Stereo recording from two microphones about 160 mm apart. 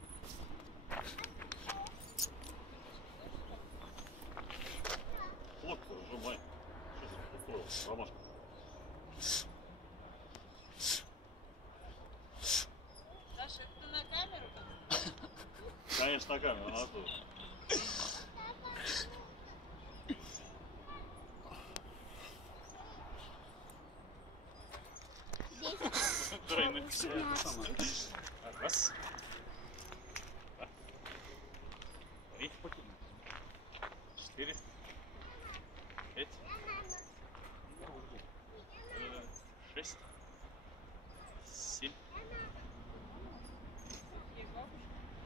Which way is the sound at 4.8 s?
10° left (ahead or behind).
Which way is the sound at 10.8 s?
Centre (ahead or behind).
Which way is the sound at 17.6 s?
5° left (ahead or behind).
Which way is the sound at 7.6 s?
5° left (ahead or behind).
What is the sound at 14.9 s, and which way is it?
Vehicle, 5° left (ahead or behind).